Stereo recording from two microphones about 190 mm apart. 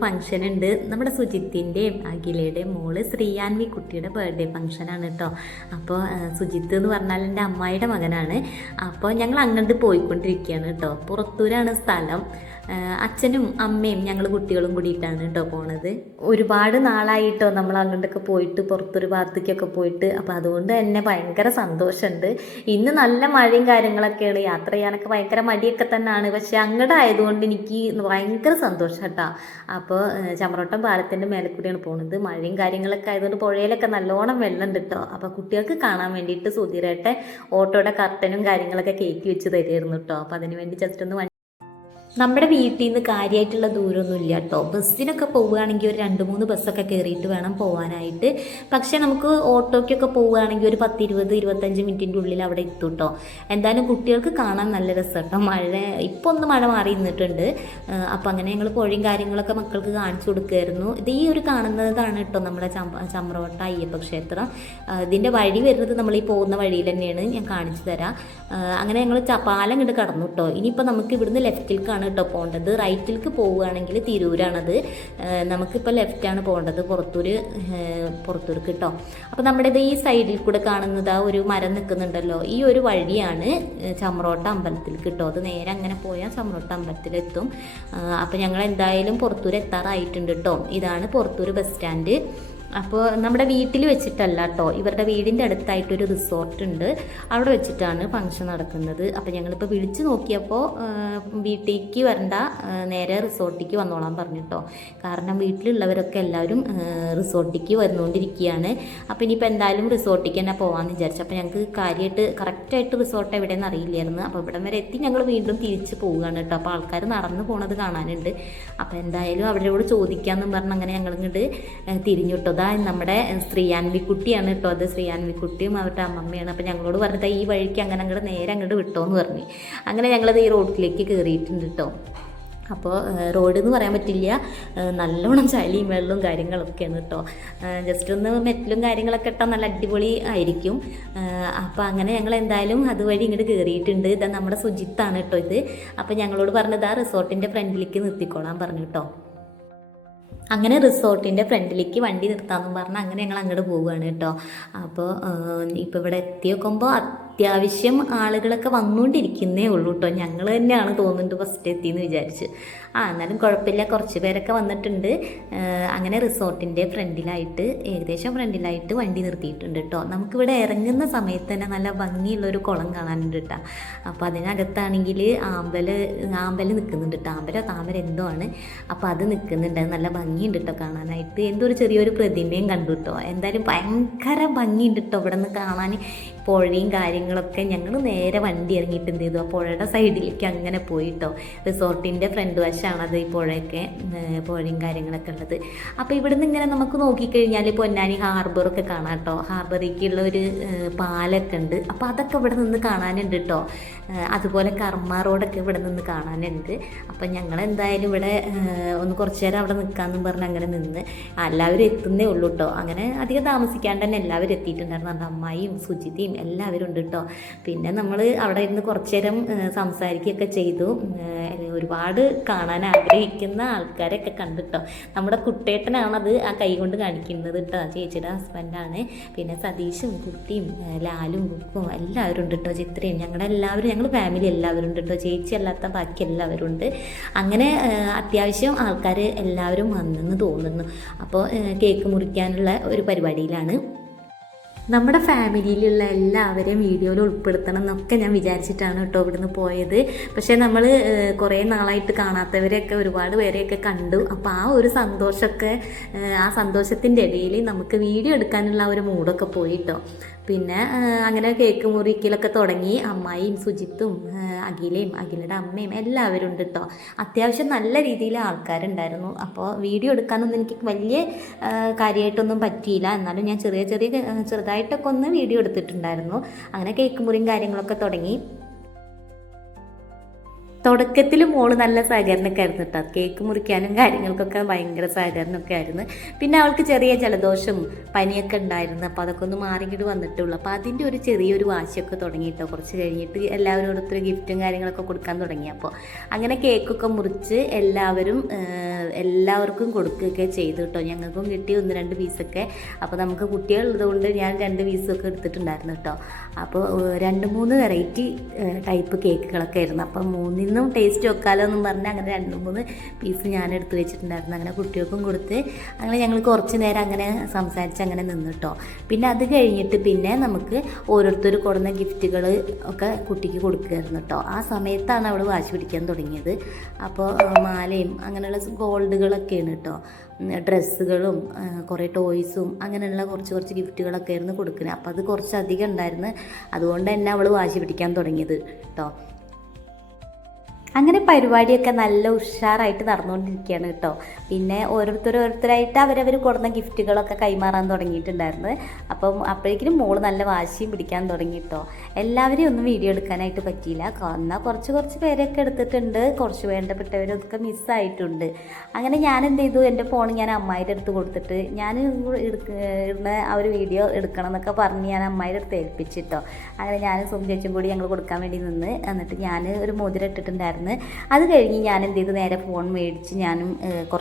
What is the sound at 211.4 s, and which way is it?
Speech, 10° left (ahead or behind).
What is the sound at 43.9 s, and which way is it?
A woman's voice, 10° left (ahead or behind).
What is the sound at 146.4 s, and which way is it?
A man's voice, 5° left (ahead or behind).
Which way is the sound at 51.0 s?
35° right (ahead or behind).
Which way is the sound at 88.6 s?
35° right (ahead or behind).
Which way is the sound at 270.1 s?
10° left (ahead or behind).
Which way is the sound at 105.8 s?
10° left (ahead or behind).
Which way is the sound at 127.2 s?
40° right (ahead or behind).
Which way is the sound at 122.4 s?
10° left (ahead or behind).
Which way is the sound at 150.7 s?
5° left (ahead or behind).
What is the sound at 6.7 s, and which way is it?
A woman's voice, 5° left (ahead or behind).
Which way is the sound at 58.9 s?
35° right (ahead or behind).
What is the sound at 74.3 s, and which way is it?
A woman's voice, 5° left (ahead or behind).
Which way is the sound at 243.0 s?
5° left (ahead or behind).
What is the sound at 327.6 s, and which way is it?
Music, 15° left (ahead or behind).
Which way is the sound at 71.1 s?
35° right (ahead or behind).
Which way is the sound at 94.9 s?
40° right (ahead or behind).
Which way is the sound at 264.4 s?
55° right (ahead or behind).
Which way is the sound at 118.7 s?
10° left (ahead or behind).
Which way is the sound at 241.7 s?
35° right (ahead or behind).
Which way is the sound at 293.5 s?
10° left (ahead or behind).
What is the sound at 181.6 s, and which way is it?
A woman's voice, 5° left (ahead or behind).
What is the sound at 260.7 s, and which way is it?
A woman's voice, 50° right (ahead or behind).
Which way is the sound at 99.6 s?
10° left (ahead or behind).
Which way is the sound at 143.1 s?
35° right (ahead or behind).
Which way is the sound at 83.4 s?
35° right (ahead or behind).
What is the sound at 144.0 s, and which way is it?
A man's voice, 5° left (ahead or behind).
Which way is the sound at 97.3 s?
5° left (ahead or behind).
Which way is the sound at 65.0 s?
40° right (ahead or behind).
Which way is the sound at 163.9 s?
5° left (ahead or behind).